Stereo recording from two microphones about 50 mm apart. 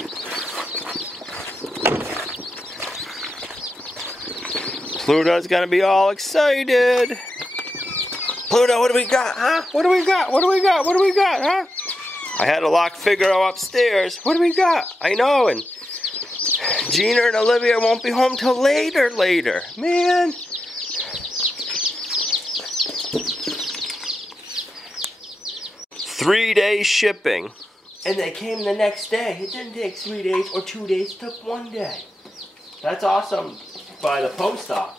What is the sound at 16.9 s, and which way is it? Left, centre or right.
A man's voice, centre.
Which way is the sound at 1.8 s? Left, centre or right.
Right.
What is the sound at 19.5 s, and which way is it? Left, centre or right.
Speech, centre.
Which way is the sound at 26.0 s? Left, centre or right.
Centre.